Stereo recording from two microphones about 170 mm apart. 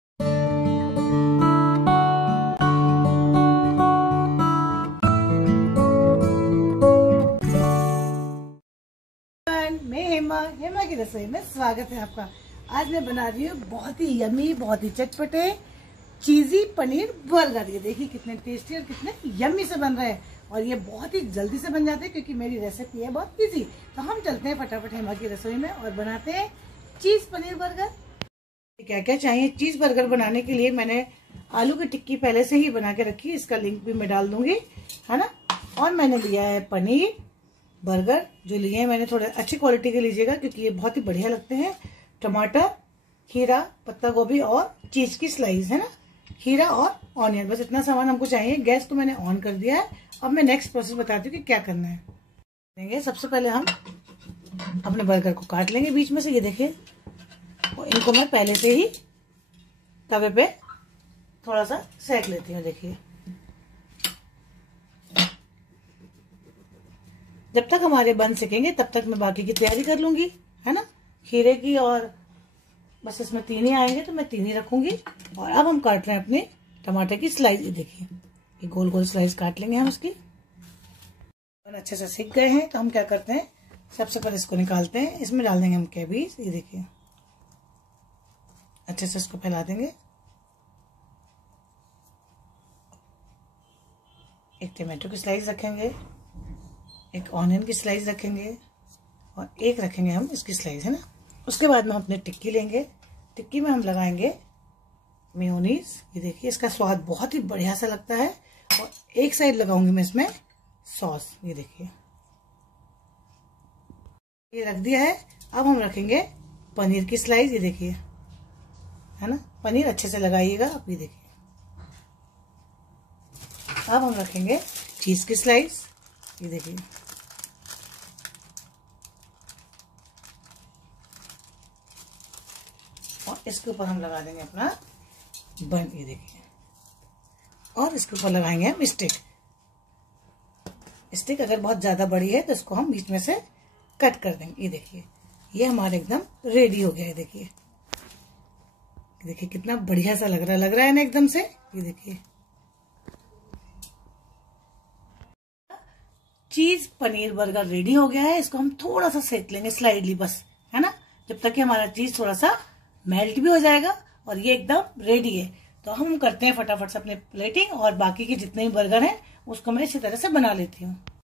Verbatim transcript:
मैं हेमा हेमा की रसोई में स्वागत है आपका। आज मैं बना रही हूँ बहुत ही यमी, बहुत ही चटपटे चीजी पनीर बर्गर। ये देखिए कितने टेस्टी और कितने यमी से बन रहे हैं और ये बहुत ही जल्दी से बन जाते हैं क्योंकि मेरी रेसिपी है बहुत इजी। तो हम चलते हैं फटाफट हेमा की रसोई में और बनाते हैं चीज पनीर बर्गर। क्या क्या चाहिए चीज बर्गर बनाने के लिए? मैंने आलू की टिक्की पहले से ही बना के रखी है, इसका लिंक भी मैं डाल दूंगी, है ना। और मैंने लिया है पनीर बर्गर, जो लिए हैं मैंने थोड़े अच्छी क्वालिटी के लीजिएगा क्योंकि ये बहुत ही बढ़िया लगते हैं। टमाटर, खीरा, पत्ता गोभी और चीज की स्लाइस, है ना, खीरा और ऑनियन, बस इतना सामान हमको चाहिए। गैस को मैंने ऑन कर दिया है। अब मैं नेक्स्ट प्रोसेस बताती हूँ कि क्या करना है। सबसे पहले हम अपने बर्गर को काट लेंगे बीच में से। ये देखिए, इनको मैं पहले से ही तवे पे थोड़ा सा सेक लेती हूँ। देखिए, जब तक हमारे बन सकेंगे तब तक मैं बाकी की तैयारी कर लूंगी, है ना, खीरे की। और बस इसमें तीन ही आएंगे तो मैं तीन ही रखूंगी। और अब हम काट रहे हैं अपने टमाटर की स्लाइस। ये देखिए, ये गोल गोल स्लाइस काट लेंगे हम उसकी। और अच्छे से सीख गए हैं तो हम क्या करते हैं, सबसे पहले इसको निकालते हैं। इसमें डाल देंगे हम कैबेज। ये देखिए, अच्छे से इसको फैला देंगे। एक टमाटो की स्लाइस रखेंगे, एक ऑनियन की स्लाइस रखेंगे और एक रखेंगे हम इसकी स्लाइस, है ना। उसके बाद में हम अपने टिक्की लेंगे। टिक्की में हम लगाएंगे मेयोनीज। ये देखिए, इसका स्वाद बहुत ही बढ़िया सा लगता है। और एक साइड लगाऊंगी मैं इसमें सॉस। ये देखिए, ये रख दिया है। अब हम रखेंगे पनीर की स्लाइस। ये देखिए, है ना, पनीर अच्छे से लगाइएगा आप। ये देखिए, अब हम रखेंगे चीज की स्लाइस। ये देखिए, और इसके ऊपर हम लगा देंगे अपना बन। ये देखिए, और इसके ऊपर लगाएंगे हम स्टिक। स्टिक अगर बहुत ज्यादा बड़ी है तो इसको हम बीच में से कट कर देंगे। ये देखिए, ये हमारे एकदम रेडी हो गया है। देखिए देखिए कितना बढ़िया सा लग रहा है लग रहा है ना एकदम से। ये देखिए, चीज पनीर बर्गर रेडी हो गया है। इसको हम थोड़ा सा सेक लेंगे स्लाइडली, बस, है ना, जब तक कि हमारा चीज थोड़ा सा मेल्ट भी हो जाएगा और ये एकदम रेडी है। तो हम करते हैं फटाफट से अपने प्लेटिंग और बाकी के जितने भी बर्गर हैं उसको मैं इसी तरह से बना लेती हूँ।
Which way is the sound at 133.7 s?
50° left (ahead or behind).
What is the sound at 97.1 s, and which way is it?
A woman's voice, 45° left (ahead or behind).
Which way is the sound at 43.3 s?
45° left (ahead or behind).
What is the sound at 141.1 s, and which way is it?
Speech, 50° left (ahead or behind).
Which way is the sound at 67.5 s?
40° left (ahead or behind).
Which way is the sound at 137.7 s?
50° left (ahead or behind).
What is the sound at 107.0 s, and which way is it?
Speech, 45° left (ahead or behind).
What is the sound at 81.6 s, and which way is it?
Speech, 65° left (ahead or behind).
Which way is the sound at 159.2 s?
45° left (ahead or behind).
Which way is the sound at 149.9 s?
60° left (ahead or behind).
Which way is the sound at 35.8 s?
25° left (ahead or behind).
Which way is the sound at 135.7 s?
50° left (ahead or behind).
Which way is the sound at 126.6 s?
20° left (ahead or behind).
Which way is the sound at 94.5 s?
45° left (ahead or behind).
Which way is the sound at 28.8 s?
55° left (ahead or behind).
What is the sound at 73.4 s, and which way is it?
Speech, 20° left (ahead or behind).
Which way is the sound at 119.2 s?
45° left (ahead or behind).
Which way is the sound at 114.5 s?
55° left (ahead or behind).